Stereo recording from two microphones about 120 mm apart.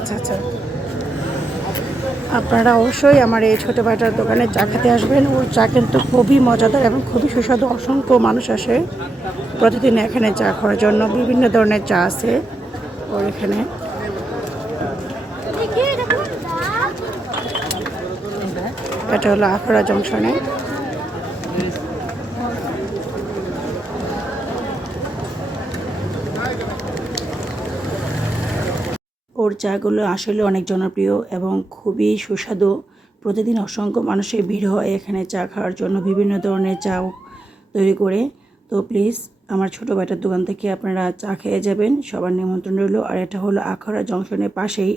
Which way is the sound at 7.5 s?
15° left (ahead or behind).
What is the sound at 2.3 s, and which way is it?
Speech, 10° left (ahead or behind).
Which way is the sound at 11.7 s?
Centre (ahead or behind).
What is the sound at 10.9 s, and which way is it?
Speech, 15° left (ahead or behind).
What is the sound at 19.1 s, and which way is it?
Speech, centre (ahead or behind).